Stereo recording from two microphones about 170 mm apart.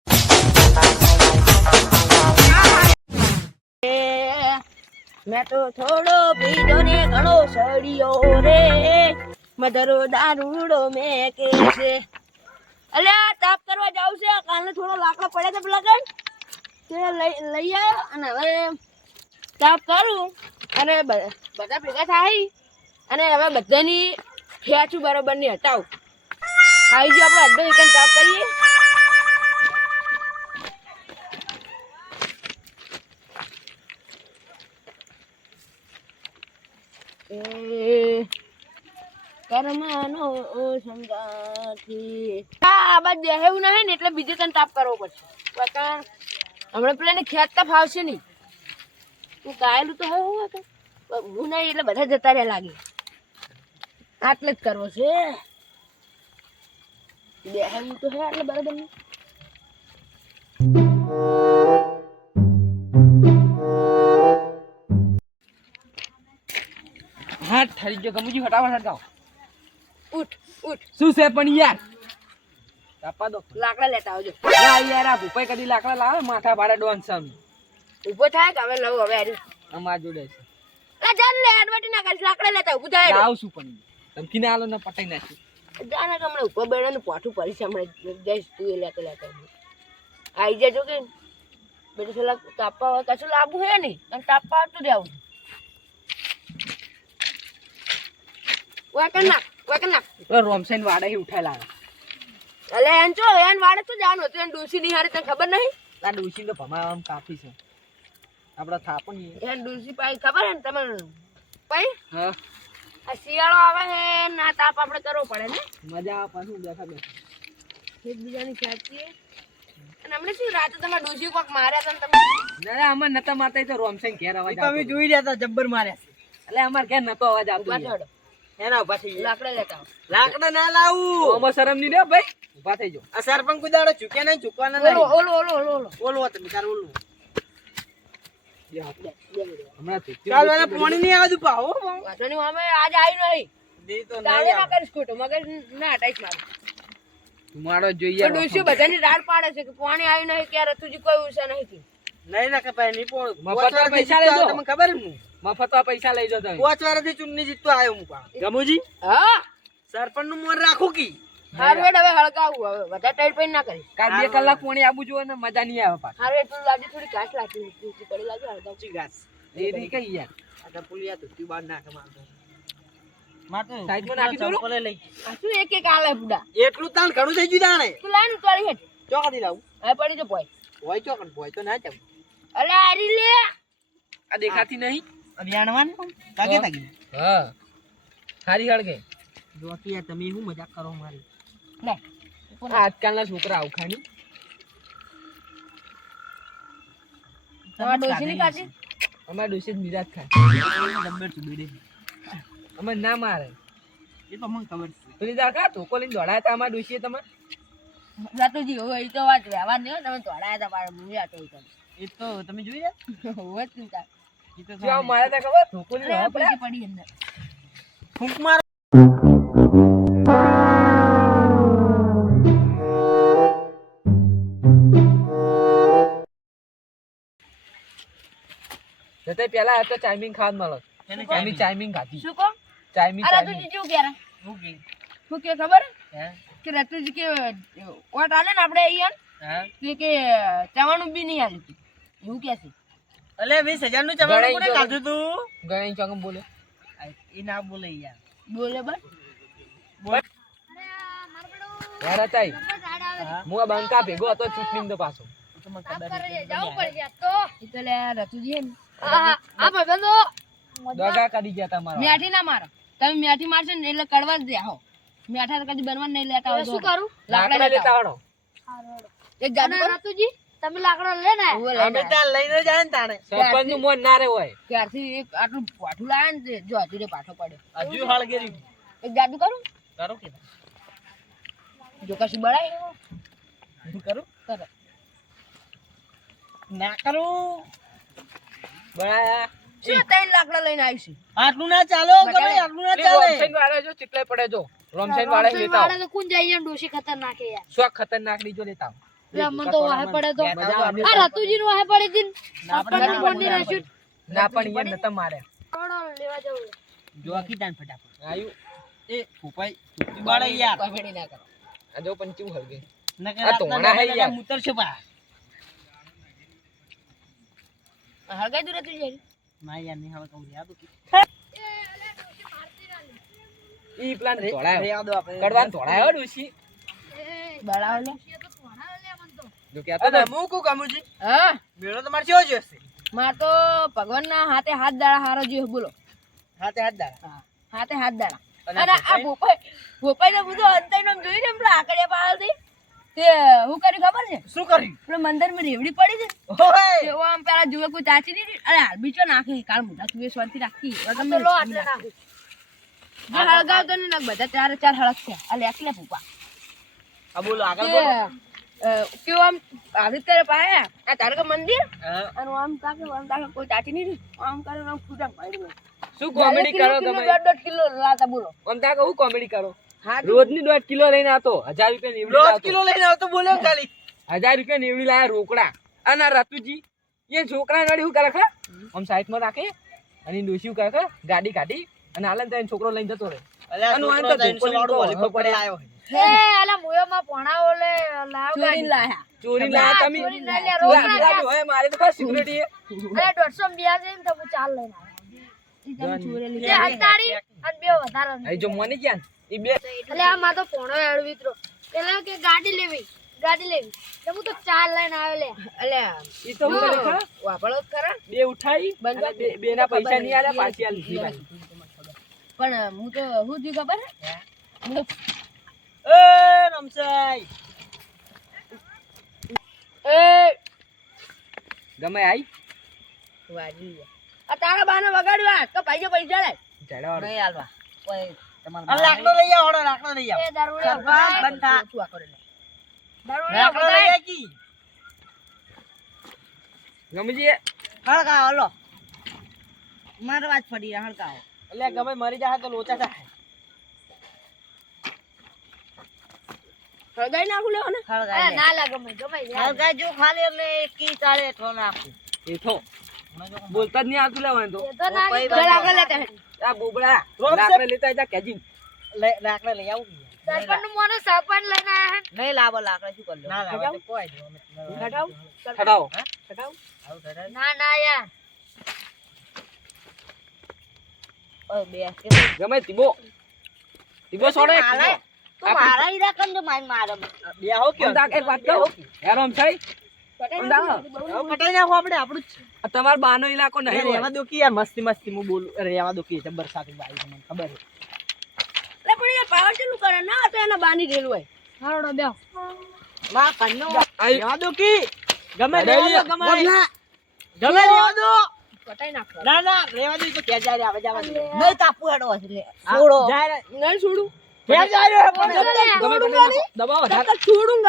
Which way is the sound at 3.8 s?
40° right (ahead or behind).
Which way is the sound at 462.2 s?
40° right (ahead or behind).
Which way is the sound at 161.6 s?
25° right (ahead or behind).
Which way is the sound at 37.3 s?
25° right (ahead or behind).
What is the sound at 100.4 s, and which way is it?
Speech, 50° right (ahead or behind).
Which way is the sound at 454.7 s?
20° right (ahead or behind).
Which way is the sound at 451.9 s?
40° right (ahead or behind).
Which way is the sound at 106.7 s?
35° right (ahead or behind).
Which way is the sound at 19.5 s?
35° right (ahead or behind).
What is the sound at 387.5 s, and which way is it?
Speech, 5° left (ahead or behind).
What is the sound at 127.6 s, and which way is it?
Speech, 25° right (ahead or behind).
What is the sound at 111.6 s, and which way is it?
Speech, 15° right (ahead or behind).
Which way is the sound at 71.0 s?
45° right (ahead or behind).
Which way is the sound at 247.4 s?
10° right (ahead or behind).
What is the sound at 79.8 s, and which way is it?
Speech, 30° right (ahead or behind).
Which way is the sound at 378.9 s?
45° right (ahead or behind).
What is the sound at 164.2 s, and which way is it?
Speech, 55° right (ahead or behind).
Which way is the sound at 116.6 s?
30° right (ahead or behind).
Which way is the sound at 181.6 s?
15° left (ahead or behind).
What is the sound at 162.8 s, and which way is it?
Speech, 25° right (ahead or behind).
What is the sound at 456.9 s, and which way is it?
Speech, 45° right (ahead or behind).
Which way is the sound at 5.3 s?
25° right (ahead or behind).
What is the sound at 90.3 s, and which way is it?
Speech, 40° right (ahead or behind).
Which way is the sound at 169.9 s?
70° right (ahead or behind).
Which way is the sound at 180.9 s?
25° left (ahead or behind).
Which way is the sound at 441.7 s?
Centre (ahead or behind).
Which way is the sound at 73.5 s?
25° right (ahead or behind).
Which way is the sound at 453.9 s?
65° right (ahead or behind).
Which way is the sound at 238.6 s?
40° right (ahead or behind).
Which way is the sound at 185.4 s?
50° right (ahead or behind).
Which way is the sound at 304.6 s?
55° right (ahead or behind).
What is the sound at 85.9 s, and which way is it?
Speech, 30° right (ahead or behind).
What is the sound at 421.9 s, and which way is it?
Speech, 75° right (ahead or behind).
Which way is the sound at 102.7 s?
20° right (ahead or behind).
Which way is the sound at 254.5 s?
25° right (ahead or behind).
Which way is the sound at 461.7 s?
10° right (ahead or behind).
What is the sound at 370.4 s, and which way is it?
Speech, 50° right (ahead or behind).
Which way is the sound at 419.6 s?
35° right (ahead or behind).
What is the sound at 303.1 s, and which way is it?
Speech, 15° right (ahead or behind).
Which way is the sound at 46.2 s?
50° right (ahead or behind).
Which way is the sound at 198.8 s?
55° right (ahead or behind).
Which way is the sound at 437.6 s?
55° right (ahead or behind).